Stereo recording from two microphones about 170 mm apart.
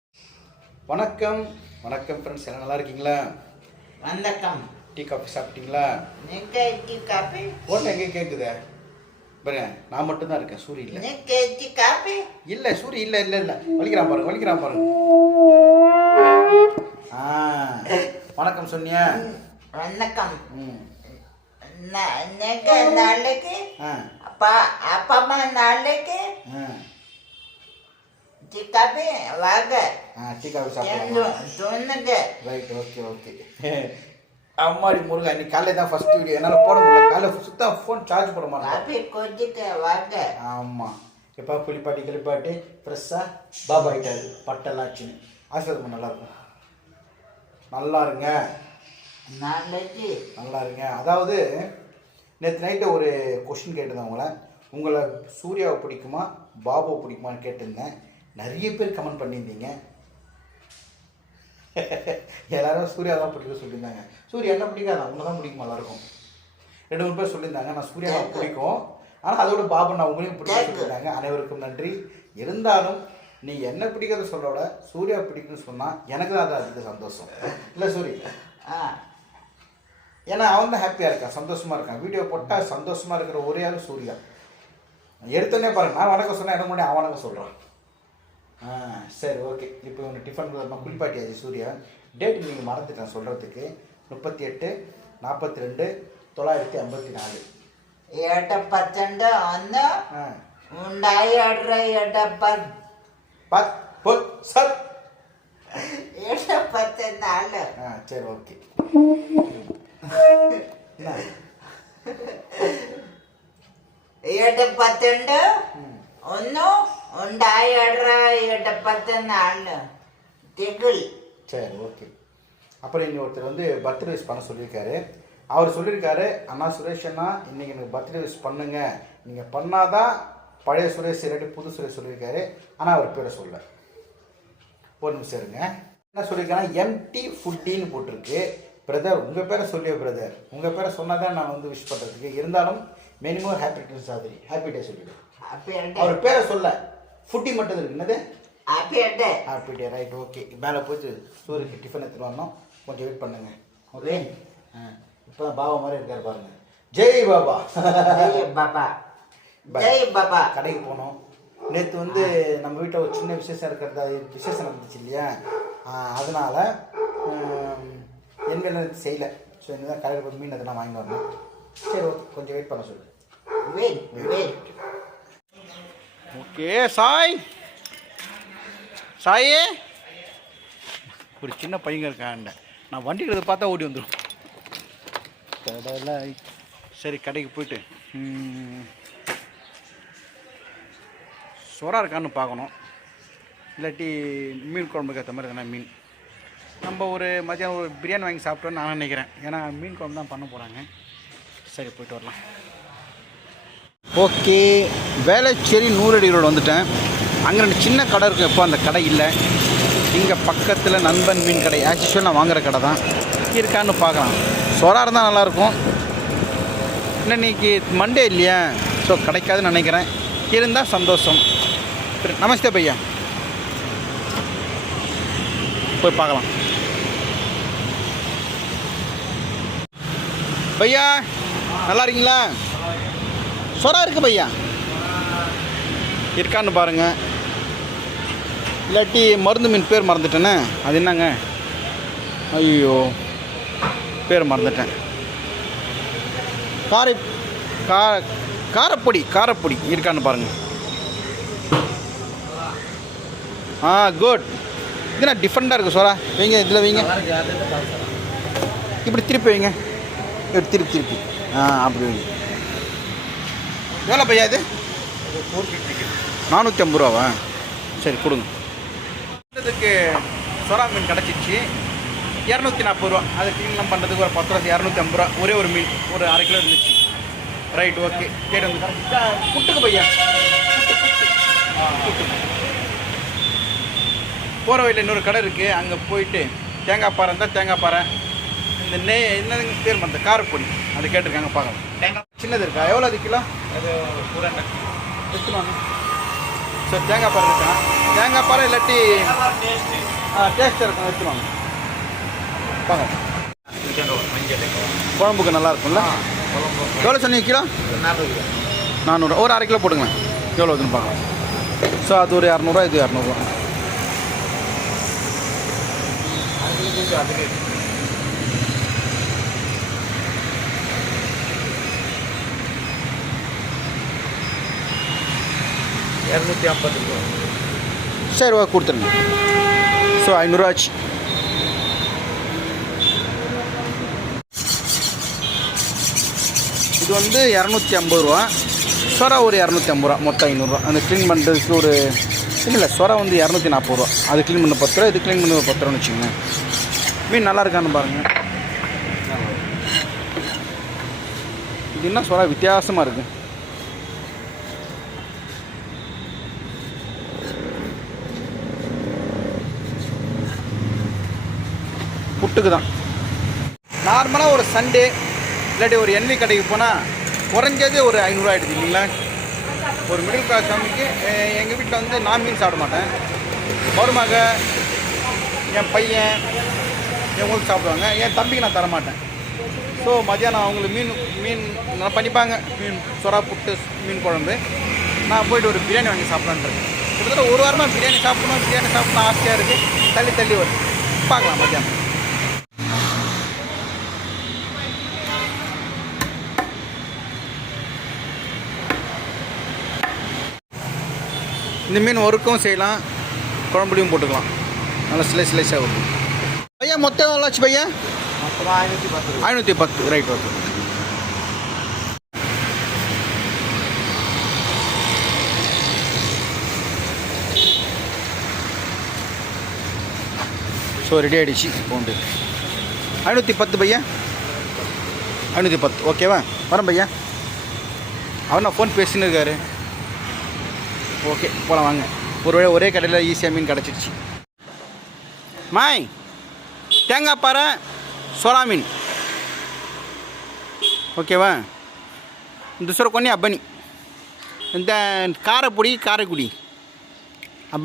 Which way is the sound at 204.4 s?
45° left (ahead or behind).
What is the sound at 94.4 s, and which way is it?
Speech, 15° right (ahead or behind).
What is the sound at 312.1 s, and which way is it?
Speech, 15° left (ahead or behind).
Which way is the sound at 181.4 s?
10° left (ahead or behind).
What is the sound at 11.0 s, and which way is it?
A woman's voice, 45° left (ahead or behind).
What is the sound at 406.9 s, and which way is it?
Speech, 25° left (ahead or behind).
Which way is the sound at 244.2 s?
5° left (ahead or behind).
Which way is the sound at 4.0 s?
45° left (ahead or behind).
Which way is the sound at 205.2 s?
25° left (ahead or behind).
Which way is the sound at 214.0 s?
20° left (ahead or behind).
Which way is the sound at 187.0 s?
Centre (ahead or behind).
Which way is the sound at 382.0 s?
Centre (ahead or behind).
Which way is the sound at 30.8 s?
15° left (ahead or behind).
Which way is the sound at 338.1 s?
5° right (ahead or behind).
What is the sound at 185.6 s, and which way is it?
Speech, 10° right (ahead or behind).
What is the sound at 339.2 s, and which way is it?
Speech, 10° left (ahead or behind).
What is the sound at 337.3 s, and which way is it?
Speech, 5° left (ahead or behind).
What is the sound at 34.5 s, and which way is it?
A man's voice, 25° right (ahead or behind).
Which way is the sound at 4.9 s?
Centre (ahead or behind).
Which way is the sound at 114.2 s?
15° left (ahead or behind).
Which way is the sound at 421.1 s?
5° left (ahead or behind).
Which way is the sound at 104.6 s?
15° right (ahead or behind).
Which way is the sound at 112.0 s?
15° left (ahead or behind).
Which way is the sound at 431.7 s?
5° right (ahead or behind).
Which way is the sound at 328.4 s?
25° left (ahead or behind).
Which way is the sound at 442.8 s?
10° left (ahead or behind).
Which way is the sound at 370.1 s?
Centre (ahead or behind).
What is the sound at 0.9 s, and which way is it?
Speech, 5° right (ahead or behind).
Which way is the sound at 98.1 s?
20° left (ahead or behind).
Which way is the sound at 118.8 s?
15° left (ahead or behind).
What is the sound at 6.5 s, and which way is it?
A woman's voice, 45° left (ahead or behind).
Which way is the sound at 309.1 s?
Centre (ahead or behind).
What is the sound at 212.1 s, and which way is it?
Speech, 15° left (ahead or behind).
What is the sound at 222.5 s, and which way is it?
Speech, 20° left (ahead or behind).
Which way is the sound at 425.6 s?
10° left (ahead or behind).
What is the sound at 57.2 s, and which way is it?
Speech, 15° right (ahead or behind).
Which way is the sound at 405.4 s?
5° right (ahead or behind).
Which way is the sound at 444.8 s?
Centre (ahead or behind).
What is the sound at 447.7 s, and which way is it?
Speech, 5° left (ahead or behind).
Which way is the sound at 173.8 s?
15° left (ahead or behind).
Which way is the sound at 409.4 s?
15° left (ahead or behind).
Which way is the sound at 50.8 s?
15° right (ahead or behind).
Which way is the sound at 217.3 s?
10° left (ahead or behind).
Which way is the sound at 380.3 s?
Centre (ahead or behind).